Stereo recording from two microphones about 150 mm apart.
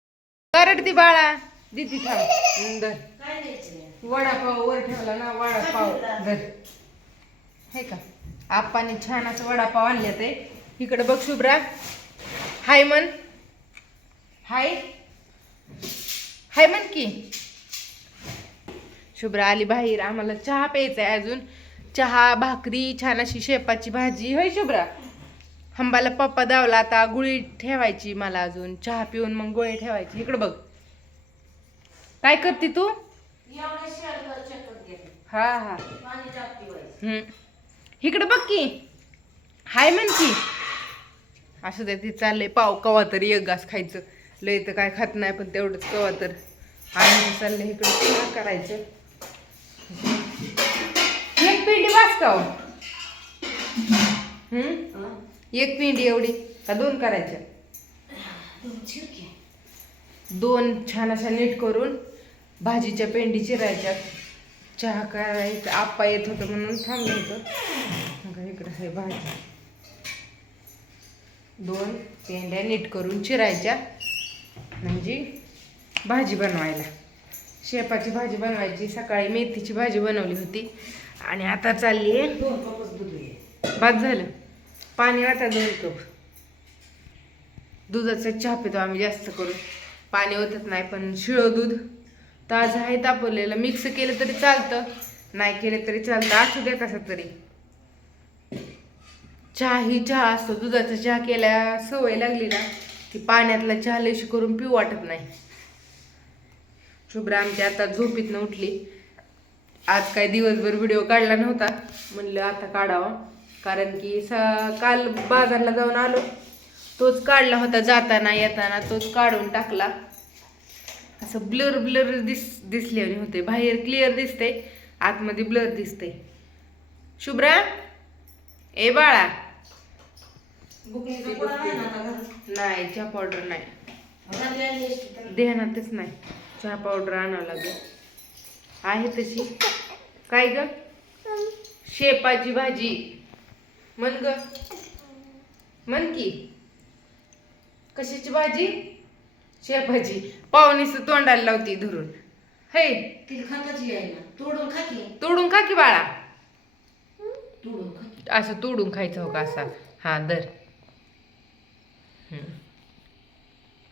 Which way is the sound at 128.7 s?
5° right (ahead or behind).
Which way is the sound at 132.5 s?
5° left (ahead or behind).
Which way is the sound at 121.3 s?
10° right (ahead or behind).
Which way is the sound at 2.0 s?
25° right (ahead or behind).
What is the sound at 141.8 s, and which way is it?
A woman's voice, 10° right (ahead or behind).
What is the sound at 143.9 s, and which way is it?
Speech, 15° left (ahead or behind).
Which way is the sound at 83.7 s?
10° right (ahead or behind).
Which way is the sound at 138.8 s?
10° right (ahead or behind).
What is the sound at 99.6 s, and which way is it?
A woman's voice, 10° right (ahead or behind).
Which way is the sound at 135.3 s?
5° right (ahead or behind).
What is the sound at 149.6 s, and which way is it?
A woman's voice, 20° left (ahead or behind).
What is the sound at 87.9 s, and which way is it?
A woman's voice, 10° right (ahead or behind).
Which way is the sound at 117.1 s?
10° right (ahead or behind).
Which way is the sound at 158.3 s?
Centre (ahead or behind).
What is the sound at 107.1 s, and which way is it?
A woman's voice, 10° right (ahead or behind).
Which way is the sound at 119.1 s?
5° left (ahead or behind).